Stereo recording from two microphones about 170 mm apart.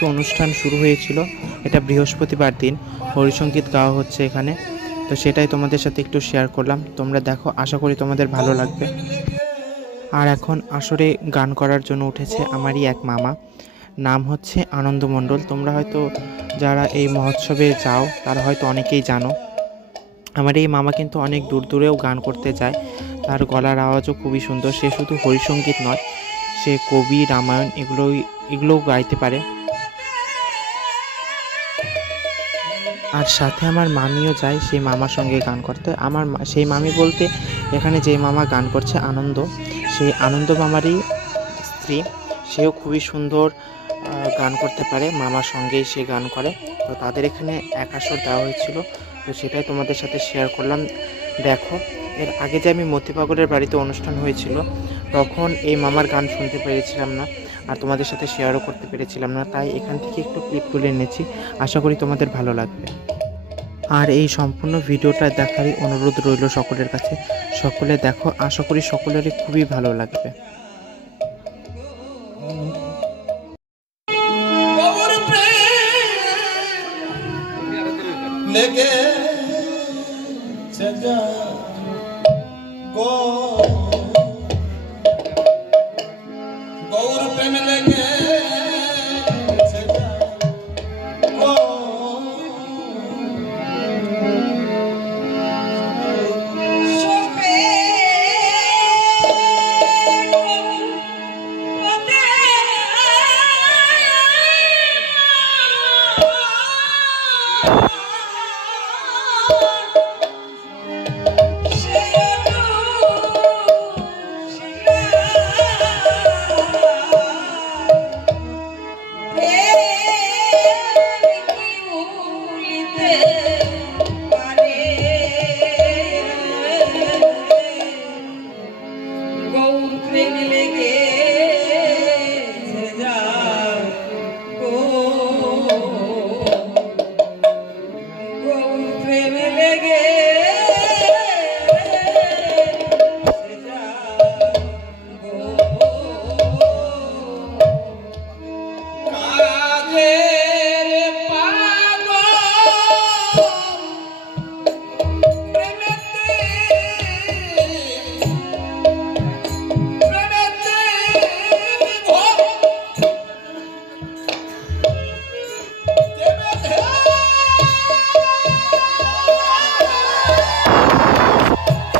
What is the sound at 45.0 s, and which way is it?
Speech, 35° right (ahead or behind).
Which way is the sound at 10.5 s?
55° right (ahead or behind).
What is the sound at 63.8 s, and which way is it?
Speech, 55° right (ahead or behind).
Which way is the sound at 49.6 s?
30° right (ahead or behind).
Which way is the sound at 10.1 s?
75° right (ahead or behind).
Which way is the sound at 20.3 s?
55° right (ahead or behind).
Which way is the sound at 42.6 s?
50° right (ahead or behind).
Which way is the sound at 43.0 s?
40° right (ahead or behind).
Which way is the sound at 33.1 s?
55° right (ahead or behind).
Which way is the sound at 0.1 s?
55° right (ahead or behind).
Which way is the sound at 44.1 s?
50° right (ahead or behind).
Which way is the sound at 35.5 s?
35° right (ahead or behind).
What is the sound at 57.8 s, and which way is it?
Speech, 30° right (ahead or behind).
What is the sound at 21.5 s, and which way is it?
Speech, 55° right (ahead or behind).